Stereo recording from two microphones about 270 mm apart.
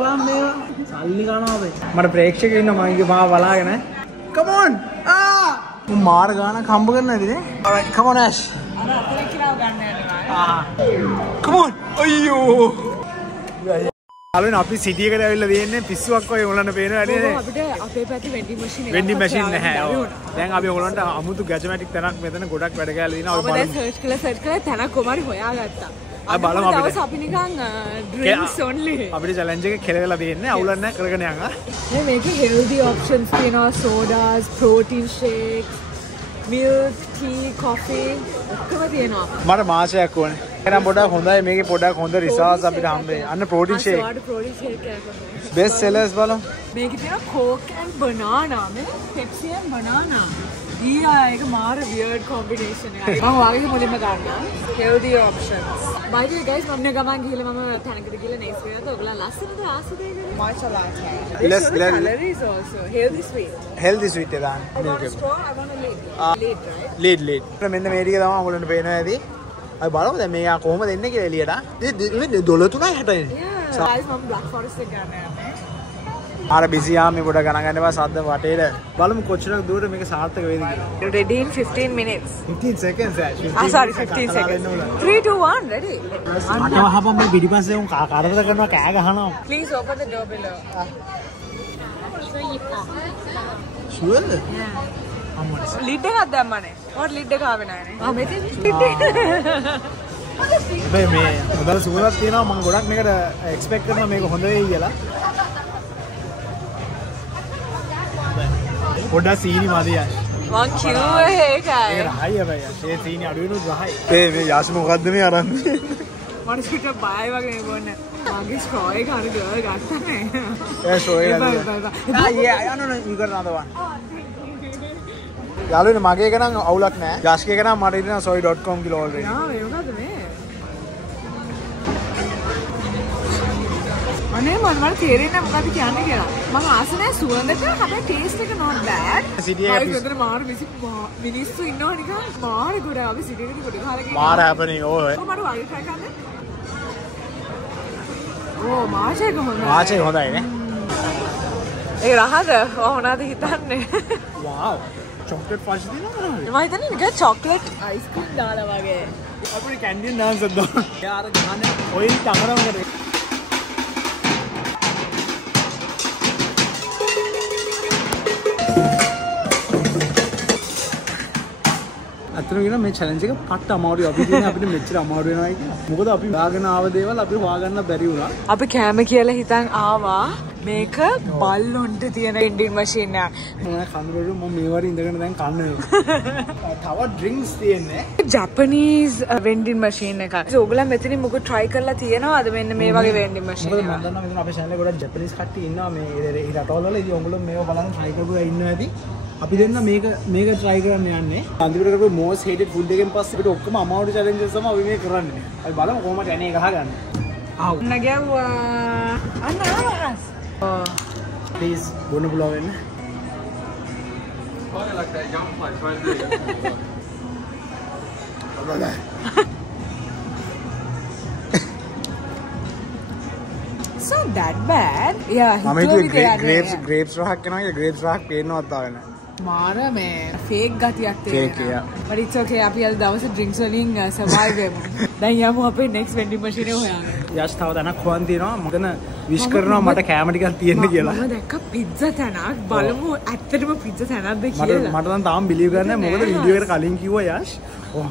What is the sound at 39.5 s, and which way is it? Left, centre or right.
Speech, centre.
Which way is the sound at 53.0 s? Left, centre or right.
Centre.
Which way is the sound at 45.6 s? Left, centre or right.
Centre.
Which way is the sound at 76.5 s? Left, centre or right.
Centre.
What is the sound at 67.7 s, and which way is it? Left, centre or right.
Speech, centre.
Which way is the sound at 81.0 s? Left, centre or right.
Centre.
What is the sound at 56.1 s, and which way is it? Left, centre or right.
Speech, centre.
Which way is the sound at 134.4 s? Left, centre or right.
Centre.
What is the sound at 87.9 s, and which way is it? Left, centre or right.
Speech, centre.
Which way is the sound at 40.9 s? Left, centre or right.
Centre.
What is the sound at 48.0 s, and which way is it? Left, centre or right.
Speech, centre.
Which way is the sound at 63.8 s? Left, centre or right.
Centre.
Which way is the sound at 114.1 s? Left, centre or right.
Centre.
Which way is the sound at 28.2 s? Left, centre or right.
Centre.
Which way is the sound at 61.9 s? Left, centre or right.
Left.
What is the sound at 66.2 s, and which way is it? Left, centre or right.
Speech, centre.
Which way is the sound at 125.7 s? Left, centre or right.
Centre.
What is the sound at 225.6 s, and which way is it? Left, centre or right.
A woman's voice, centre.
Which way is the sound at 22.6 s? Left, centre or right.
Centre.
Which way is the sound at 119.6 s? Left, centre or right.
Centre.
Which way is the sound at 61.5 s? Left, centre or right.
Centre.